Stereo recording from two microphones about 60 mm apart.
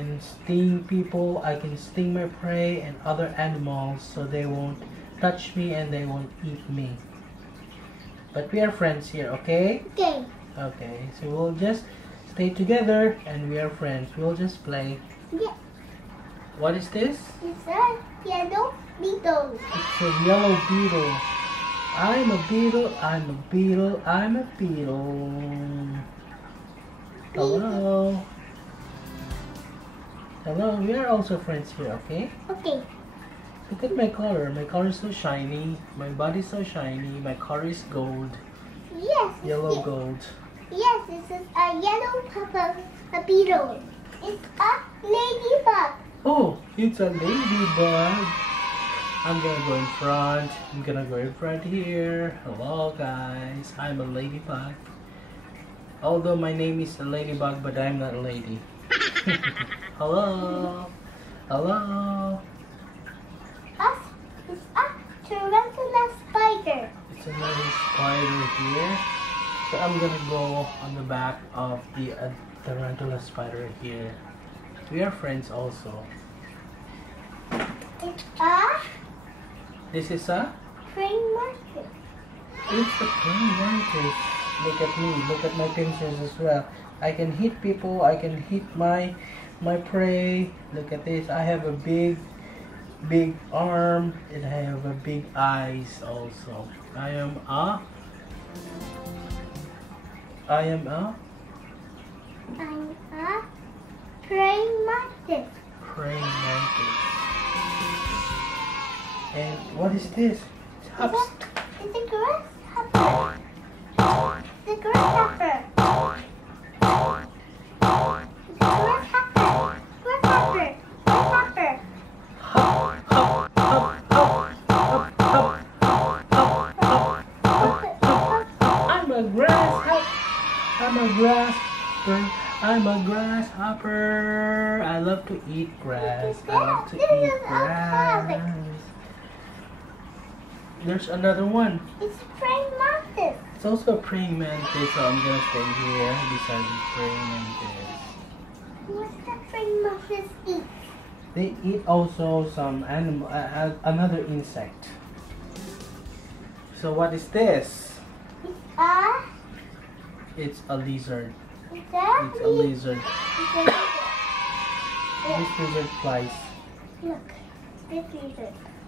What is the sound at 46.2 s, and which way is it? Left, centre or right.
A woman's voice, left.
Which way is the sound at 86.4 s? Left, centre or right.
Left.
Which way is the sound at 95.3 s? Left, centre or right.
Left.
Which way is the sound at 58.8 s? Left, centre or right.
Centre.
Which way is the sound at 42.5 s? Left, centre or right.
Centre.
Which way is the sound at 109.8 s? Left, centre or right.
Centre.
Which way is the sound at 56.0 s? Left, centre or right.
Left.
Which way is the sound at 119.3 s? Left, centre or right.
Centre.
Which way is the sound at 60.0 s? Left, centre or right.
Left.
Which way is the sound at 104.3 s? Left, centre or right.
Centre.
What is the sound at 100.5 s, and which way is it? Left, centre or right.
Speech, left.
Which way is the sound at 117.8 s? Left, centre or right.
Centre.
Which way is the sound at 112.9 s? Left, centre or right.
Centre.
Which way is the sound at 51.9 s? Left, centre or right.
Centre.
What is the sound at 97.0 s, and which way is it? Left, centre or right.
Speech, left.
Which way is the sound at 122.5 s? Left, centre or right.
Centre.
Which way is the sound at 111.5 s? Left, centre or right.
Centre.